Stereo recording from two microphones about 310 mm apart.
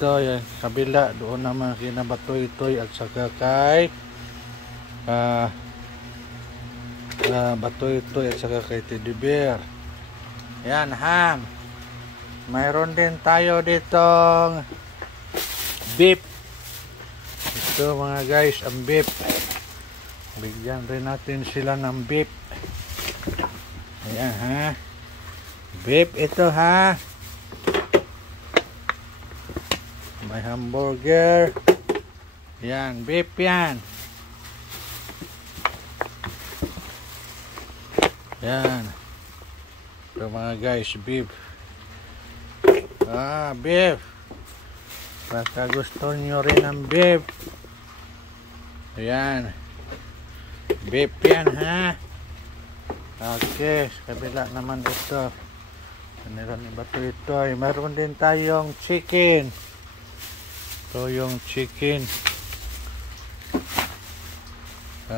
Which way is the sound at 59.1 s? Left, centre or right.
Right.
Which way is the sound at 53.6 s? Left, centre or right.
Centre.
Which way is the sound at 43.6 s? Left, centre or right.
Centre.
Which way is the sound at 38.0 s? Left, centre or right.
Centre.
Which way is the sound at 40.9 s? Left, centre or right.
Right.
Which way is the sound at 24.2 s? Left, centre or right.
Centre.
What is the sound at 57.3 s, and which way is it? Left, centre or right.
Speech, centre.